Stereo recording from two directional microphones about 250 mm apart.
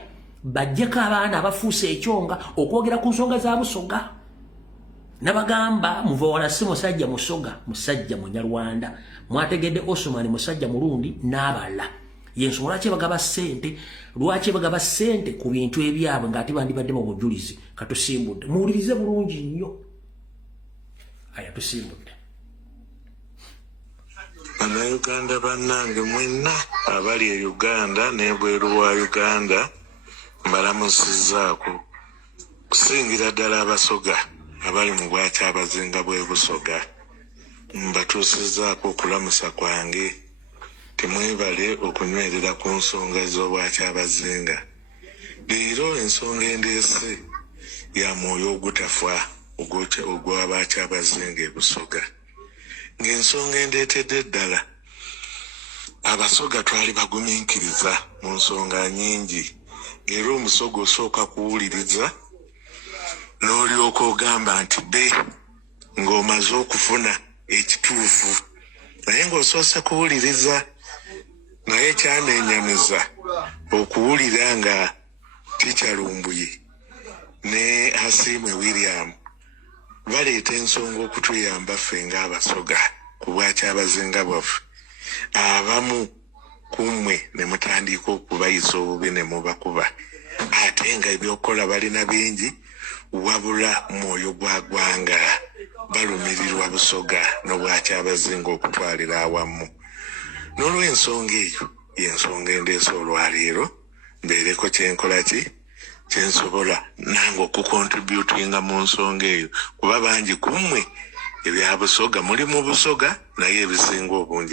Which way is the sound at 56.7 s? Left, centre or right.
Right.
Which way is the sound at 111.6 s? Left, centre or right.
Right.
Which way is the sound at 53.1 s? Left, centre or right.
Right.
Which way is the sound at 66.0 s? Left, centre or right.
Right.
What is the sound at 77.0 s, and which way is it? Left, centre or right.
Speech, right.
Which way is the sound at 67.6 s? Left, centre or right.
Right.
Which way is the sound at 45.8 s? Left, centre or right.
Right.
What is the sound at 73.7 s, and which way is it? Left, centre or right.
Speech, right.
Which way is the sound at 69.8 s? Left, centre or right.
Right.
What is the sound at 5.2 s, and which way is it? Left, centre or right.
Speech, centre.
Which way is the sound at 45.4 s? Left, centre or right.
Right.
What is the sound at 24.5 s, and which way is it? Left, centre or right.
Speech, right.